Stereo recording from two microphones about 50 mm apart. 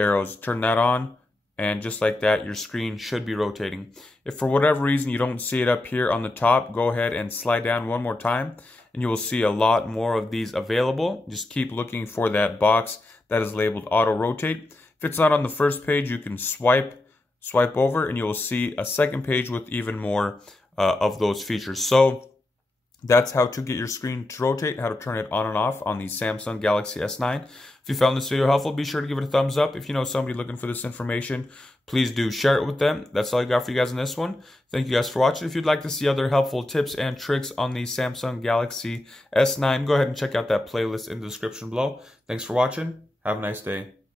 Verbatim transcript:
arrows. Turn that on, and just like that, your screen should be rotating. If for whatever reason you don't see it up here on the top, go ahead and slide down one more time, and you will see a lot more of these available. Just keep looking for that box that is labeled auto rotate. If it's not on the first page, you can swipe, swipe over, and you will see a second page with even more uh, of those features. So that's how to get your screen to rotate, how to turn it on and off on the Samsung Galaxy S nine. If you found this video helpful, be sure to give it a thumbs up. If you know somebody looking for this information, please do share it with them. That's all I got for you guys in this one. Thank you guys for watching. If you'd like to see other helpful tips and tricks on the Samsung Galaxy S nine, go ahead and check out that playlist in the description below. Thanks for watching. Have a nice day.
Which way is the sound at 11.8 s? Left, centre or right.
Left.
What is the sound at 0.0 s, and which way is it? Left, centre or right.
Speech, left.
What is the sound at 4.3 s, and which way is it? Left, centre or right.
Speech, left.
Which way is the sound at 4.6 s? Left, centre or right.
Left.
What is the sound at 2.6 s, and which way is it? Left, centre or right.
Speech, centre.